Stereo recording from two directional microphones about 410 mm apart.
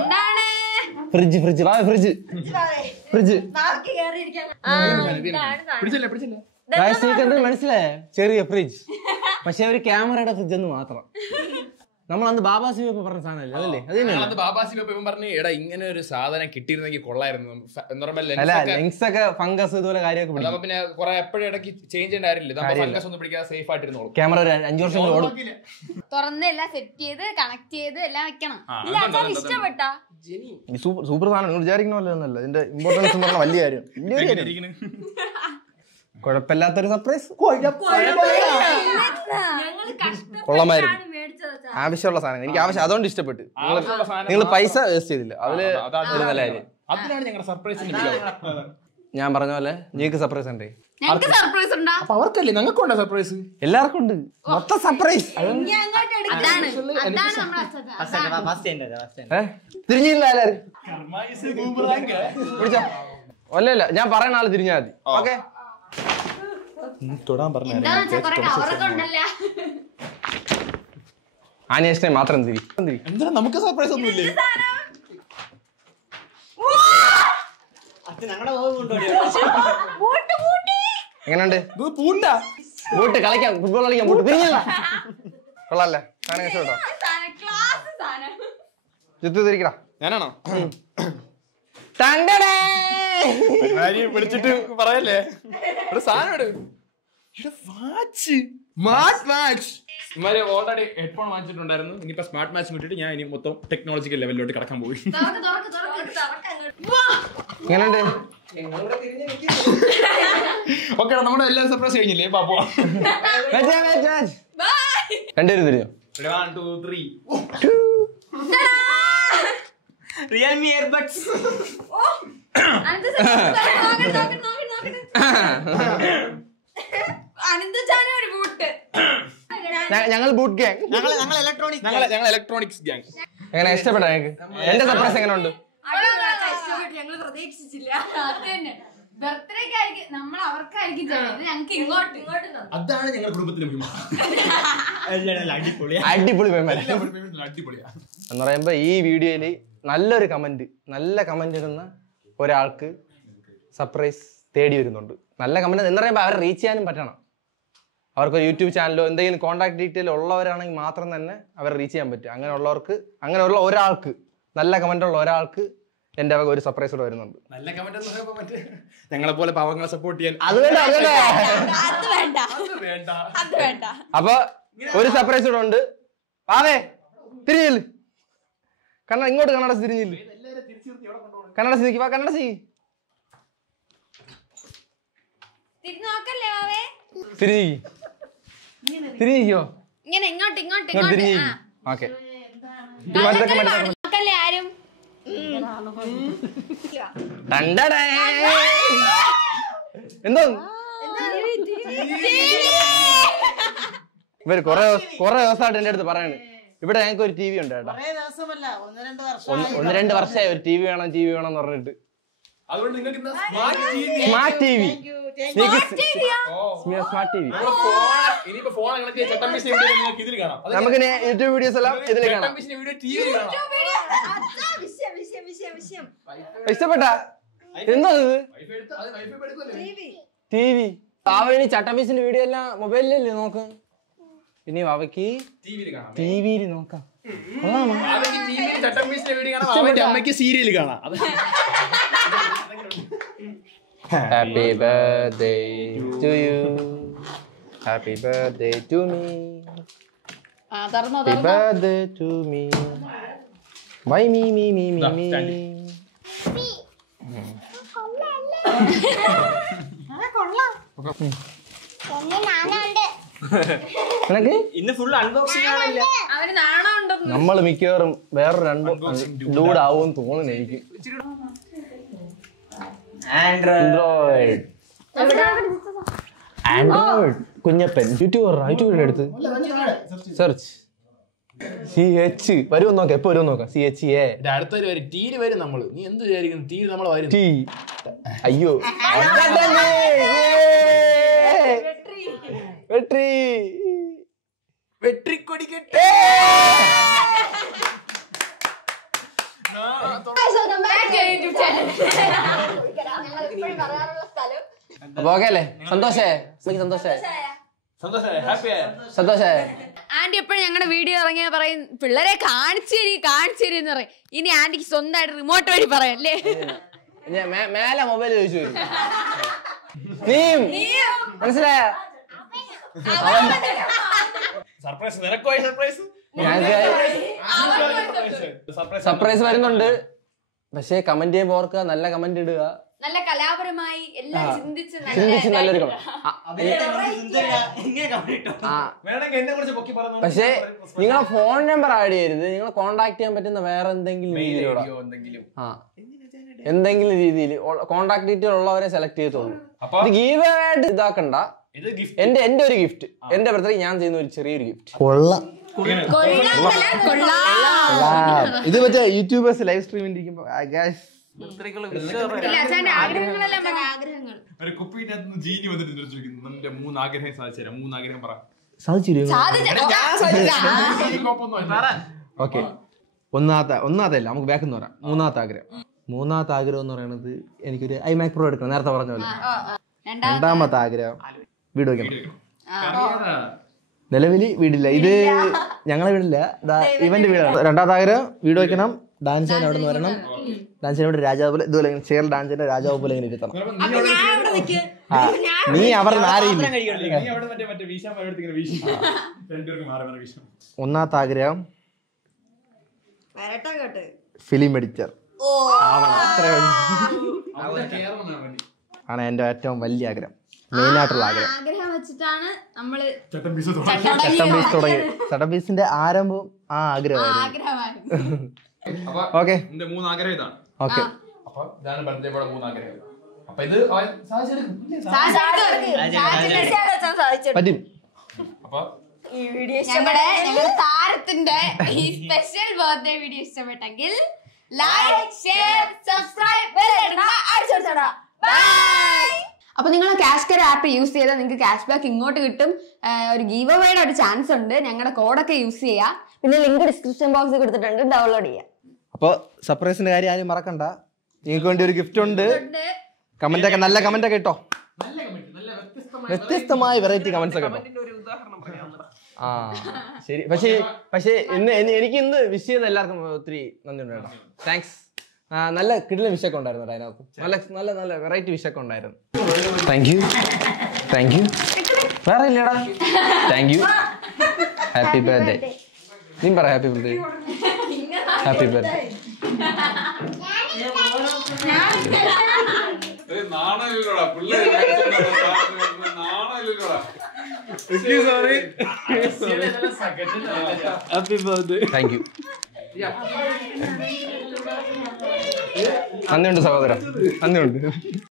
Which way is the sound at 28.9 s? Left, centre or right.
Centre.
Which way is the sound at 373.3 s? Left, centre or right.
Centre.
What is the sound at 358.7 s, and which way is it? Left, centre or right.
Speech, centre.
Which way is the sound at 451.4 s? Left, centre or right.
Centre.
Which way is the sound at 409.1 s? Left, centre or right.
Centre.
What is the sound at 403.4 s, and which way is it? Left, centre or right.
A woman's voice, left.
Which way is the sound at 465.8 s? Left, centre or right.
Centre.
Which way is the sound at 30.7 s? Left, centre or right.
Right.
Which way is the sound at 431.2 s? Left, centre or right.
Left.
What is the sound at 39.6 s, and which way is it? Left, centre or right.
A woman's voice, left.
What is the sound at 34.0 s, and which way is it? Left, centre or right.
Speech, right.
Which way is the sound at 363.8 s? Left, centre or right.
Left.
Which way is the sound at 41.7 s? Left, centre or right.
Centre.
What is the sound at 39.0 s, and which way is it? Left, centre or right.
A woman's voice, centre.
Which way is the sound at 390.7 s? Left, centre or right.
Centre.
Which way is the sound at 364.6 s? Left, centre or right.
Left.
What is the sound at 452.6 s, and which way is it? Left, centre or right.
Speech, left.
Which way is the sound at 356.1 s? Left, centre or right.
Left.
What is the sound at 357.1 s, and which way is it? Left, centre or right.
A child's voice, left.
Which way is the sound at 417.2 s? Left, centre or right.
Left.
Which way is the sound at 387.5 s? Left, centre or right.
Centre.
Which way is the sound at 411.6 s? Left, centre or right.
Left.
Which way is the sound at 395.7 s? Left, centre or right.
Centre.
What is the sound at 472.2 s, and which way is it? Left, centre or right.
Speech, left.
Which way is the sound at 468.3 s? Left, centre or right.
Right.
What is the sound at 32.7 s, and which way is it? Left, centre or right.
Speech, left.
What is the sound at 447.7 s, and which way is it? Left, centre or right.
A woman's voice, left.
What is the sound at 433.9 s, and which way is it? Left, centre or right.
A woman's voice, left.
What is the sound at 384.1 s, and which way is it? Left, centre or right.
A man's voice, centre.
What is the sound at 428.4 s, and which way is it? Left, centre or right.
Speech, left.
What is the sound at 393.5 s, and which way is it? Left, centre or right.
A child's voice, left.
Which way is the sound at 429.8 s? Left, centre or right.
Left.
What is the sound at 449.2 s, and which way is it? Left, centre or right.
A man's voice, centre.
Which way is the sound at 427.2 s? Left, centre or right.
Left.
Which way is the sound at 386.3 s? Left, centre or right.
Centre.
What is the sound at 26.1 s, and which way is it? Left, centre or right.
A woman's voice, centre.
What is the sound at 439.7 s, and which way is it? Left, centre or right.
A woman's voice, right.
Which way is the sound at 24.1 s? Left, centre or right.
Right.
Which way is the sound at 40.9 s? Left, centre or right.
Left.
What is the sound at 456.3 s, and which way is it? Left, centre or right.
Speech, centre.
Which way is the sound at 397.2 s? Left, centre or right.
Left.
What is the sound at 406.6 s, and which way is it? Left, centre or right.
A woman's voice, left.